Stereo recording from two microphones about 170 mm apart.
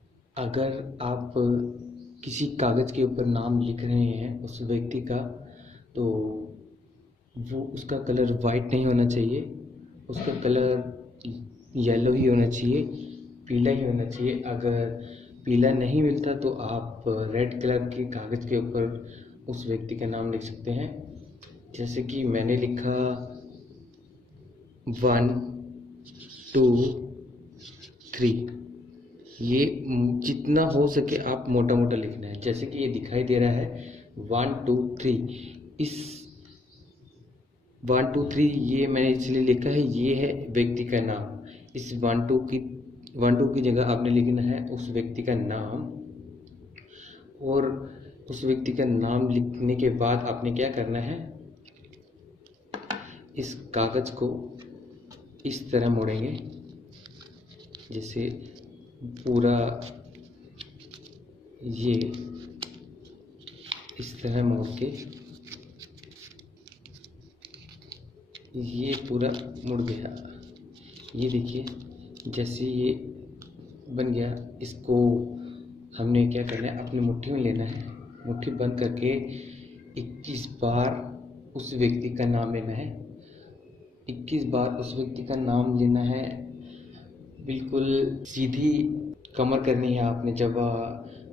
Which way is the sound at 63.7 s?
40° right (ahead or behind).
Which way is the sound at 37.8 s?
45° right (ahead or behind).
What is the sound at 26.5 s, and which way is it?
A man's voice, 50° right (ahead or behind).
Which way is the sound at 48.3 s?
45° right (ahead or behind).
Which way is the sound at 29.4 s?
55° right (ahead or behind).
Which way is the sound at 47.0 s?
45° right (ahead or behind).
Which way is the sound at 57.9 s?
40° right (ahead or behind).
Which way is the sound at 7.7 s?
45° right (ahead or behind).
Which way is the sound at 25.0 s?
55° right (ahead or behind).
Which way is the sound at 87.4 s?
40° right (ahead or behind).